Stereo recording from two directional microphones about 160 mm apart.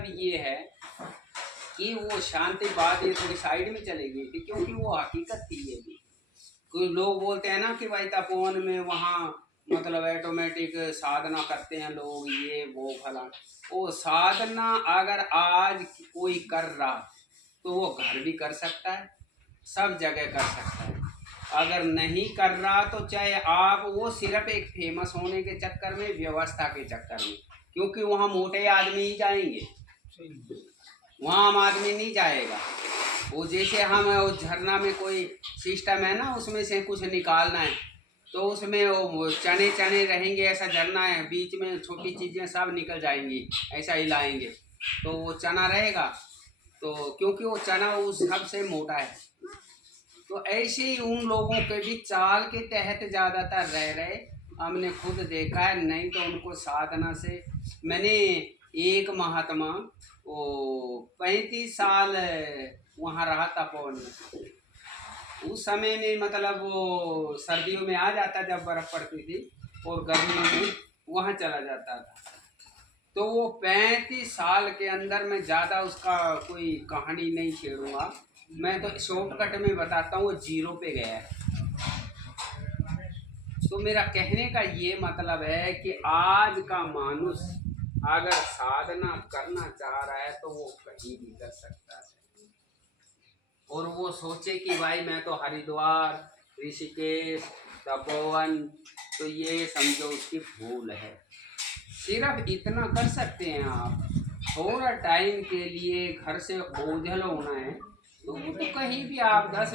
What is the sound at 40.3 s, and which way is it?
Speech, 25° right (ahead or behind).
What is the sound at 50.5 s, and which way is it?
Speech, 25° right (ahead or behind).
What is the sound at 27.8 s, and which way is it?
Speech, 25° right (ahead or behind).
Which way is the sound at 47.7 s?
25° right (ahead or behind).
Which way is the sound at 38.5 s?
25° right (ahead or behind).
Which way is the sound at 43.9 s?
25° right (ahead or behind).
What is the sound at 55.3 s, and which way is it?
Speech, 25° right (ahead or behind).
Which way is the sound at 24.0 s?
30° right (ahead or behind).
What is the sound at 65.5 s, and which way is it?
Speech, 25° right (ahead or behind).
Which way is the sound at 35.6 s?
25° right (ahead or behind).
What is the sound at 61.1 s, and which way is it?
Speech, 25° right (ahead or behind).